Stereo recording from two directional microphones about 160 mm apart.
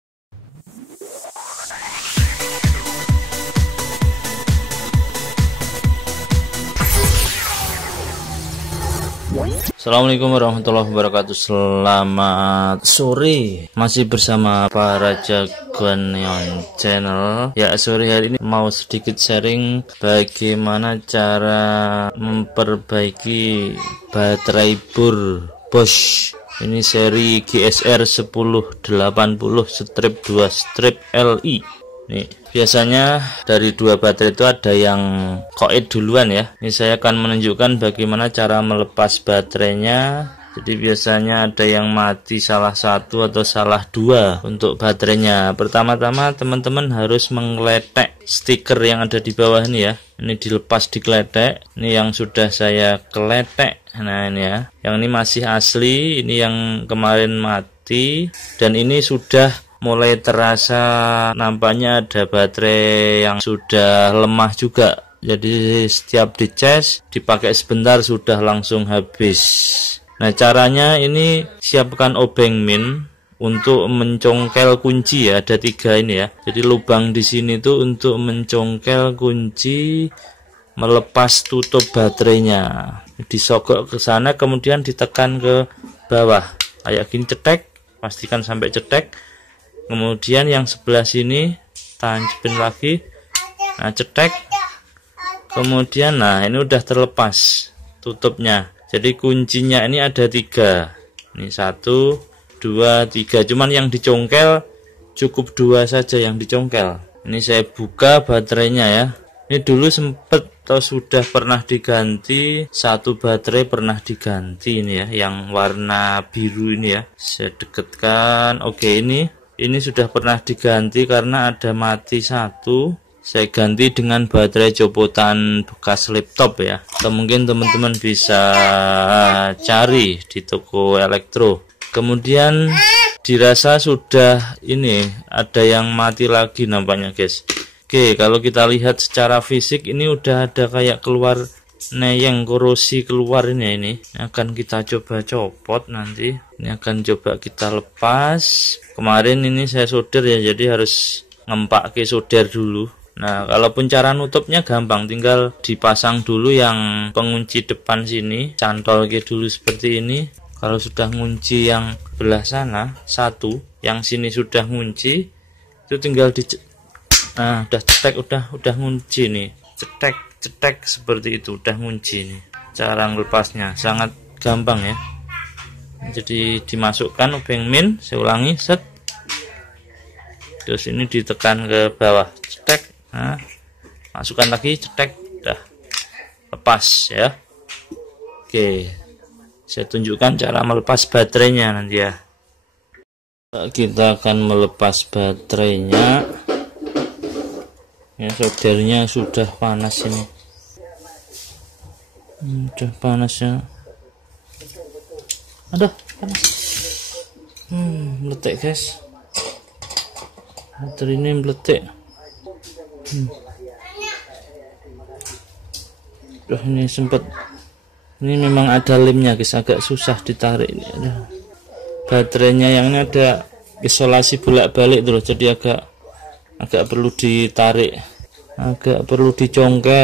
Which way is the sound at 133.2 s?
10° left (ahead or behind).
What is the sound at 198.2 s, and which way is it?
Speech, 55° right (ahead or behind).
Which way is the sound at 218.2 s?
55° right (ahead or behind).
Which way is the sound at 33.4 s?
25° left (ahead or behind).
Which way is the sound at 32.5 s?
30° left (ahead or behind).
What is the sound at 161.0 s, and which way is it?
Speech, 15° left (ahead or behind).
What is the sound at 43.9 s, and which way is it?
Speech, 10° right (ahead or behind).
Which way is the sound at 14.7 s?
15° right (ahead or behind).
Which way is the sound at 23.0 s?
20° left (ahead or behind).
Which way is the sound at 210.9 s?
55° right (ahead or behind).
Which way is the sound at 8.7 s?
Centre (ahead or behind).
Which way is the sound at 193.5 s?
45° right (ahead or behind).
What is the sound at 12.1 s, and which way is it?
Speech, 10° right (ahead or behind).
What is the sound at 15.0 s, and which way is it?
Speech, centre (ahead or behind).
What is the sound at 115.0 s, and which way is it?
Speech, 15° left (ahead or behind).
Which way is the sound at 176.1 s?
15° left (ahead or behind).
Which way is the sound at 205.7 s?
55° right (ahead or behind).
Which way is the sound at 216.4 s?
50° right (ahead or behind).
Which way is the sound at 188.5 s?
20° left (ahead or behind).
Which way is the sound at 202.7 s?
50° right (ahead or behind).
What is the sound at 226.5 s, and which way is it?
A man's voice, 65° right (ahead or behind).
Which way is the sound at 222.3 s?
55° right (ahead or behind).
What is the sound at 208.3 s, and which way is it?
A man's voice, 55° right (ahead or behind).